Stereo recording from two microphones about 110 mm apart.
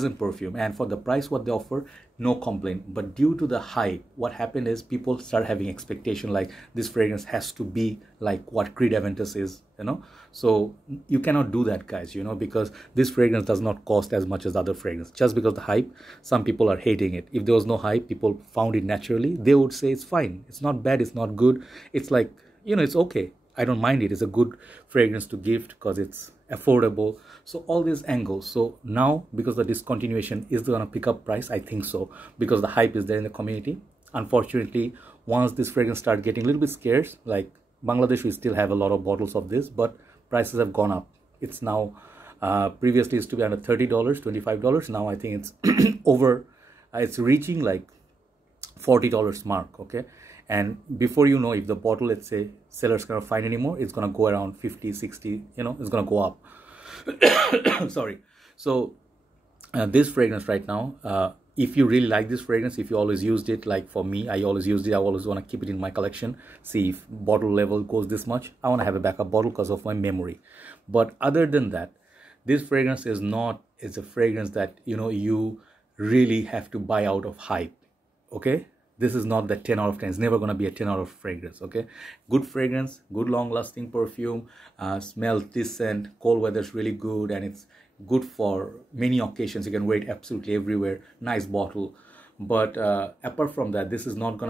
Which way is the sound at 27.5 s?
5° left (ahead or behind).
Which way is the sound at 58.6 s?
5° right (ahead or behind).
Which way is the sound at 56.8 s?
Centre (ahead or behind).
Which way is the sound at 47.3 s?
25° right (ahead or behind).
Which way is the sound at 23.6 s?
Centre (ahead or behind).